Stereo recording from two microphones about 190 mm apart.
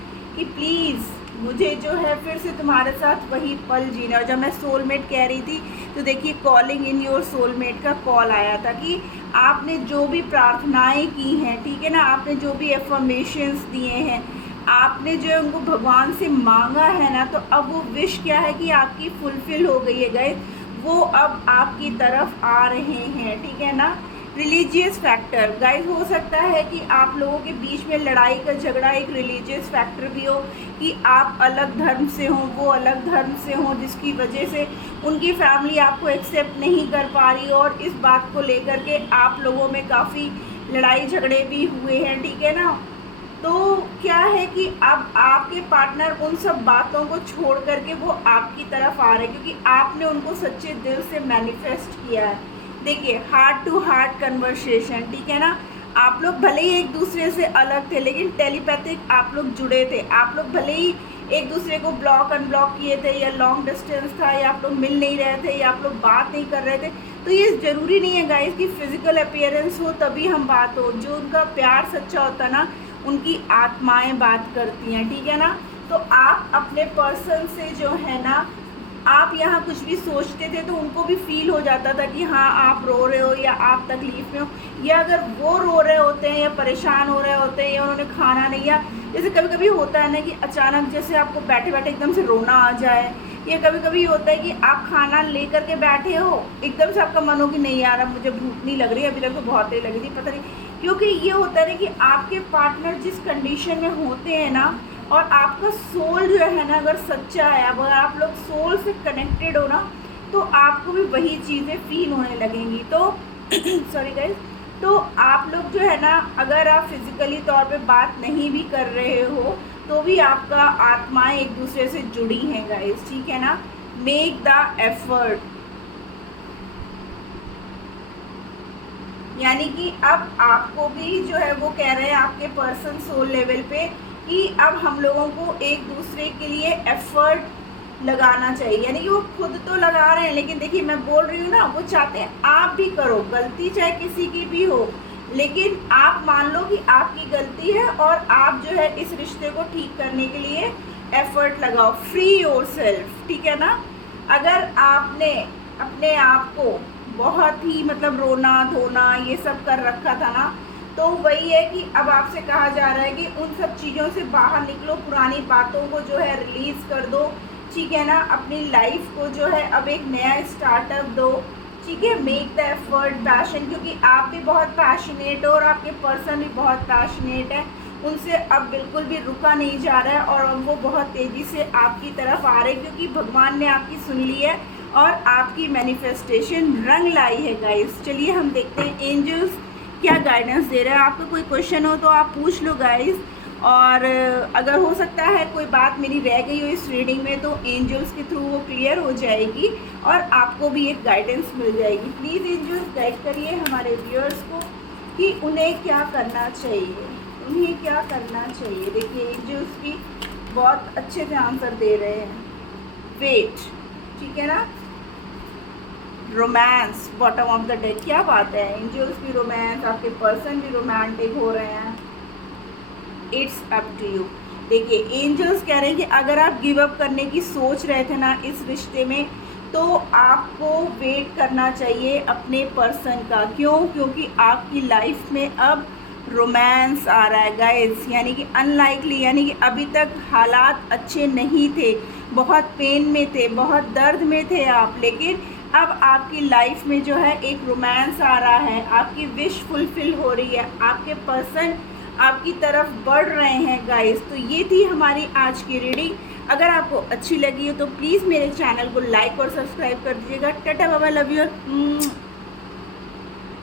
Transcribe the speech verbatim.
कि प्लीज़ मुझे जो है फिर से तुम्हारे साथ वही पल जीना। और जब मैं सोलमेट कह रही थी तो देखिए कॉलिंग इन योर सोलमेट का कॉल आया था कि आपने जो भी प्रार्थनाएं की हैं, ठीक है ना, आपने जो भी एफर्मेशंस दिए हैं, आपने जो है उनको भगवान से मांगा है ना, तो अब वो विश क्या है कि आपकी फुलफ़िल हो गई है गाइस, वो अब आपकी तरफ आ रहे हैं, ठीक है ना। रिलीजियस फैक्टर गाइस, हो सकता है कि आप लोगों के बीच में लड़ाई का झगड़ा एक रिलीजियस फैक्टर भी हो कि आप अलग धर्म से हों, वो अलग धर्म से हों, जिसकी वजह से उनकी फैमिली आपको एक्सेप्ट नहीं कर पा रही और इस बात को लेकर के आप लोगों में काफ़ी लड़ाई झगड़े भी हुए हैं, ठीक है ना। तो क्या है कि अब आपके पार्टनर उन सब बातों को छोड़ करके वो आपकी तरफ आ रहे हैं क्योंकि आपने उनको सच्चे दिल से मैनिफेस्ट किया है। देखिए हार्ट टू हार्ट कन्वर्सेशन, ठीक है ना। आप लोग भले ही एक दूसरे से अलग थे लेकिन टेलीपैथिक आप लोग जुड़े थे। आप लोग भले ही एक दूसरे को ब्लॉक अनब्लॉक किए थे या लॉन्ग डिस्टेंस था या आप लोग मिल नहीं रहे थे या आप लोग बात नहीं कर रहे थे, तो ये ज़रूरी नहीं है गाइस कि फिज़िकल अपीयरेंस हो तभी हम बात हो। जो उनका प्यार सच्चा होता है ना, उनकी आत्माएं बात करती हैं, ठीक है ना। तो आप अपने पर्सन से जो है ना, आप यहाँ कुछ भी सोचते थे तो उनको भी फील हो जाता था कि हाँ आप रो रहे हो या आप तकलीफ़ में हो, या अगर वो रो रहे होते हैं या परेशान हो रहे होते हैं या उन्होंने खाना नहीं, या जैसे कभी कभी होता है ना कि अचानक जैसे आपको बैठे बैठे एकदम से रोना आ जाए, या कभी कभी होता है कि आप खाना लेकर के बैठे हो, एकदम से आपका मन हो कि नहीं यार अब मुझे भूख नहीं लग रही, अभी तक तो बहुत देर लगी थी, पता नहीं। क्योंकि ये होता है कि आपके पार्टनर जिस कंडीशन में होते हैं ना, और आपका सोल जो है ना अगर सच्चा है, अगर आप लोग सोल से कनेक्टेड हो ना, तो आपको भी वही चीज़ें फील होने लगेंगी। तो सॉरी गाइस, तो आप लोग जो है ना, अगर आप फिज़िकली तौर पे बात नहीं भी कर रहे हो तो भी आपका आत्माएं एक दूसरे से जुड़ी हैं गाइस, ठीक है ना। मेक द एफर्ट, यानी कि अब आपको भी जो है वो कह रहे हैं आपके पर्सन सोल लेवल पे कि अब हम लोगों को एक दूसरे के लिए एफर्ट लगाना चाहिए। यानी कि वो खुद तो लगा रहे हैं लेकिन देखिए मैं बोल रही हूँ ना, वो चाहते हैं आप भी करो, गलती चाहे किसी की भी हो, लेकिन आप मान लो कि आपकी गलती है और आप जो है इस रिश्ते को ठीक करने के लिए एफर्ट लगाओ। फ्री योरसेल्फ, ठीक है ना। अगर आपने अपने आप को बहुत ही मतलब रोना धोना ये सब कर रखा था ना, तो वही है कि अब आपसे कहा जा रहा है कि उन सब चीज़ों से बाहर निकलो, पुरानी बातों को जो है रिलीज़ कर दो, ठीक है ना। अपनी लाइफ को जो है अब एक नया स्टार्टअप दो, ठीक है। मेक द एफर्ट, पैशन, क्योंकि आप भी बहुत पैशनेट हो और आपके पर्सन भी बहुत पैशनेट है, उनसे अब बिल्कुल भी रुका नहीं जा रहा है और अब वो बहुत तेज़ी से आपकी तरफ आ रहे हैं क्योंकि भगवान ने आपकी सुन ली है और आपकी मैनिफेस्टेशन रंग लाई है गाइस। चलिए हम देखते हैं एंजल्स क्या गाइडेंस दे रहे हैं। आपको कोई क्वेश्चन हो तो आप पूछ लो गाइस, और अगर हो सकता है कोई बात मेरी रह गई हो इस रीडिंग में तो एंजल्स के थ्रू वो क्लियर हो जाएगी और आपको भी एक गाइडेंस मिल जाएगी। प्लीज़ एंजल्स गाइड करिए हमारे व्यूअर्स को कि उन्हें क्या करना चाहिए, उन्हें क्या करना चाहिए। देखिए एंजल्स भी बहुत अच्छे से आंसर दे रहे हैं। वेट, ठीक है ना। Romance, bottom of the deck, क्या बात है, एंजल्स भी रोमांस, आपके पर्सन भी रोमांटिक हो रहे हैं। It's up to you. देखिए एंजल्स कह रहे हैं कि अगर आप गिव अप करने की सोच रहे थे ना इस रिश्ते में, तो आपको वेट करना चाहिए अपने पर्सन का। क्यों? क्योंकि आपकी लाइफ में अब रोमांस आ रहा है गाइस, यानी कि अनलाइकली, यानी कि अभी तक हालात अच्छे नहीं थे, बहुत पेन में थे, बहुत दर्द में थे आप, लेकिन अब आपकी लाइफ में जो है एक रोमांस आ रहा है, आपकी विश फुलफिल हो रही है, आपके पर्सन आपकी तरफ बढ़ रहे हैं गाइस। तो ये थी हमारी आज की रीडिंग। अगर आपको अच्छी लगी हो तो प्लीज़ मेरे चैनल को लाइक और सब्सक्राइब कर दीजिएगा। Tata bye bye, love you.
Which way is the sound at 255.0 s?
60° left (ahead or behind).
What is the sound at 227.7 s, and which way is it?
A woman's voice, 50° left (ahead or behind).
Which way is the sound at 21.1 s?
55° left (ahead or behind).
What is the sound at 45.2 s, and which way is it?
Speech, 50° left (ahead or behind).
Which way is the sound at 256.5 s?
60° left (ahead or behind).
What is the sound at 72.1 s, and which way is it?
A woman's voice, 55° left (ahead or behind).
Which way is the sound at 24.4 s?
55° left (ahead or behind).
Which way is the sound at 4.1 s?
55° left (ahead or behind).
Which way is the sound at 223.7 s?
55° left (ahead or behind).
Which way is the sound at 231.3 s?
50° left (ahead or behind).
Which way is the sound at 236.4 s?
55° left (ahead or behind).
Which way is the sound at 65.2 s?
55° left (ahead or behind).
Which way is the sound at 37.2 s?
50° left (ahead or behind).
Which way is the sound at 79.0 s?
55° left (ahead or behind).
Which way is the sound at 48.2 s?
55° left (ahead or behind).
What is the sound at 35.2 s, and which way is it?
Speech, 50° left (ahead or behind).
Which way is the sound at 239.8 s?
55° left (ahead or behind).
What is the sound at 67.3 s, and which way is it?
A woman's voice, 55° left (ahead or behind).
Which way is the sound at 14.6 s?
55° left (ahead or behind).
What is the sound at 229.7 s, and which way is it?
A woman's voice, 50° left (ahead or behind).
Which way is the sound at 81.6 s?
55° left (ahead or behind).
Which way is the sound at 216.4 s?
55° left (ahead or behind).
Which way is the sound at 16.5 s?
50° left (ahead or behind).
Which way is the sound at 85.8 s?
55° left (ahead or behind).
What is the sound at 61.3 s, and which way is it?
A woman's voice, 55° left (ahead or behind).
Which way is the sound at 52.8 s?
55° left (ahead or behind).